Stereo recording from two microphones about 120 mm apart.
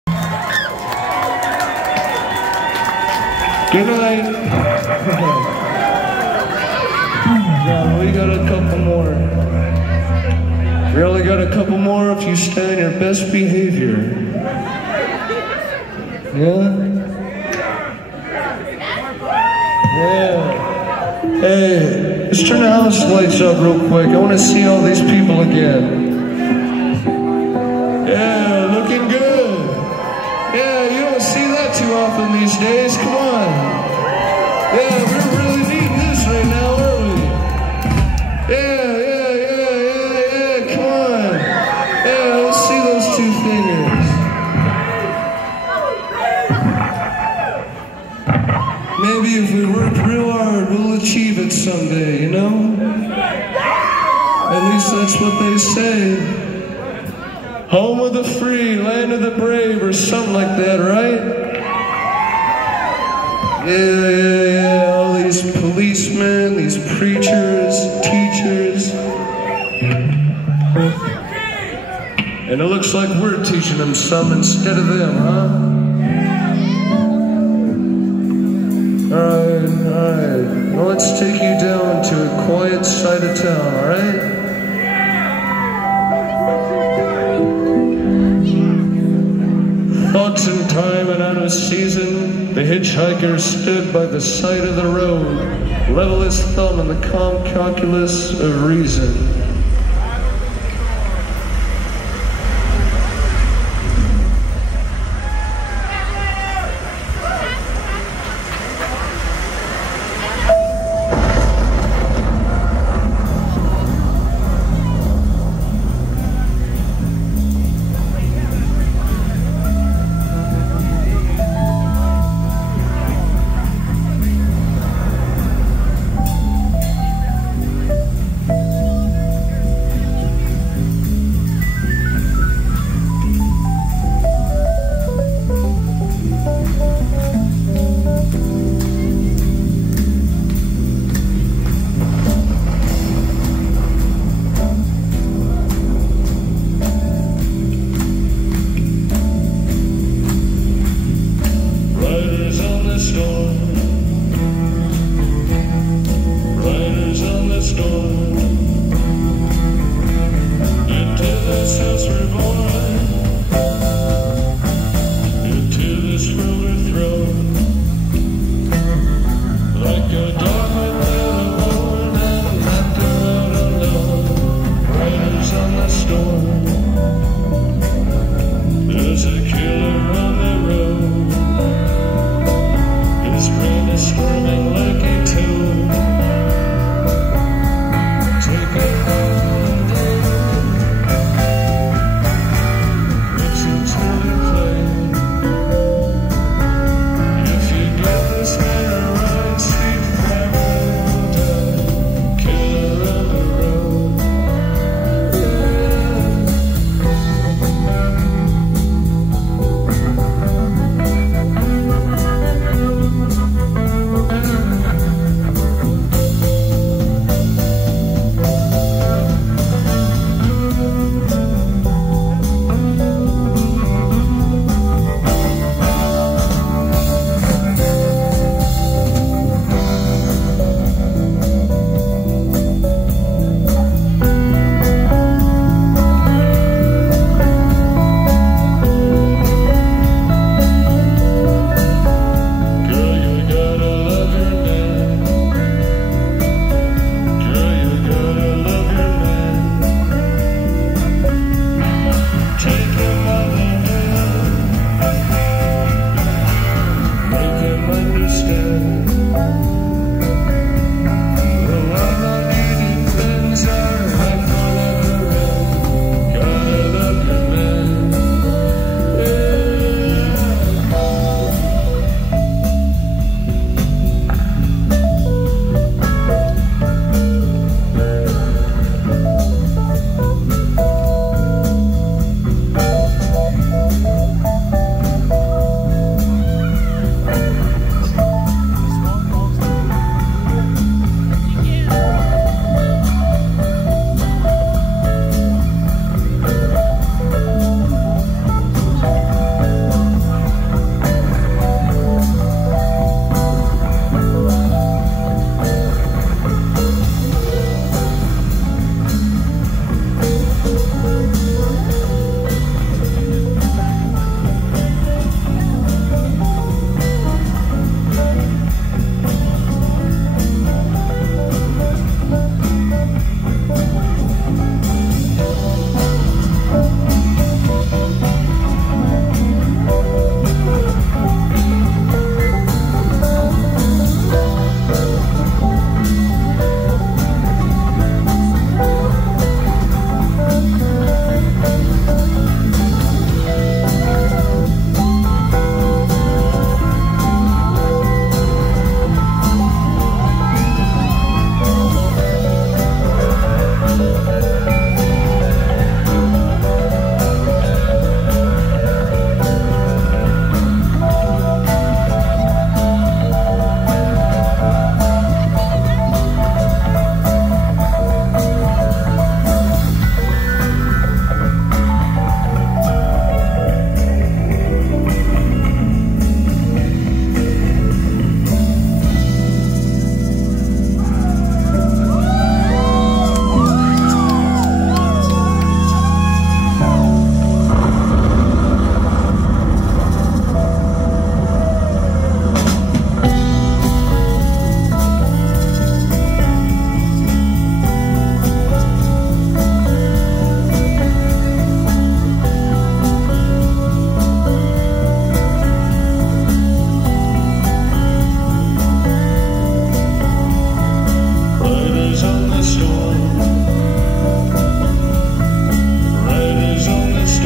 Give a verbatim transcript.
Good night. Yeah, we got a couple more. We only got a couple more if you stay on your best behavior. Yeah? Yeah. Hey, let's turn the house lights up real quick. I want to see all these people again. Yeah, looking good. Yeah, you don't see that too often these days. Come on. Yeah, we're really needing this right now, aren't we? Yeah, yeah, yeah, yeah, yeah, come on. Yeah, let's see those two fingers. Maybe if we work real hard, we'll achieve it someday, you know? At least that's what they say. Home of the free, land of the brave, or something like that, right? Yeah, yeah, yeah, all these policemen, these preachers, teachers. And it looks like we're teaching them some instead of them, huh? Alright, alright. Well, let's take you down to a quiet side of town, alright? Thoughts in time and out of season, the hitchhiker stood by the side of the road, level his thumb in the calm calculus of reason.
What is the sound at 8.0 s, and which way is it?
A man's voice, 50° left (ahead or behind).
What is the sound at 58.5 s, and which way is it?
A man's voice, 45° left (ahead or behind).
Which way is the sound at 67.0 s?
65° left (ahead or behind).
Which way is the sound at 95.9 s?
45° left (ahead or behind).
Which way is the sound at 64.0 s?
90° left.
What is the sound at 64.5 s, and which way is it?
Mantra, 90° left.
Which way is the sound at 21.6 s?
30° left (ahead or behind).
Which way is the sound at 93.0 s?
40° left (ahead or behind).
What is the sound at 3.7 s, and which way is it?
Speech, 75° left (ahead or behind).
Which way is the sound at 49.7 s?
50° left (ahead or behind).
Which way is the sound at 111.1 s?
35° left (ahead or behind).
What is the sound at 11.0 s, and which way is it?
A man's voice, 50° left (ahead or behind).